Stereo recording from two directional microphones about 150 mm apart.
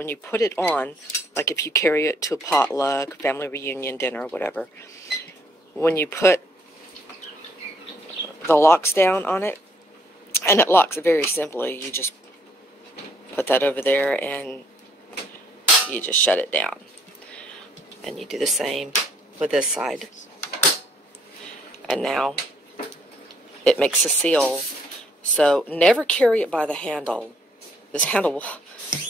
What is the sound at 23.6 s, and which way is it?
A woman's voice, 5° left (ahead or behind).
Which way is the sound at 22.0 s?
Centre (ahead or behind).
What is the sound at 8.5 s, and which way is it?
Speech, 15° left (ahead or behind).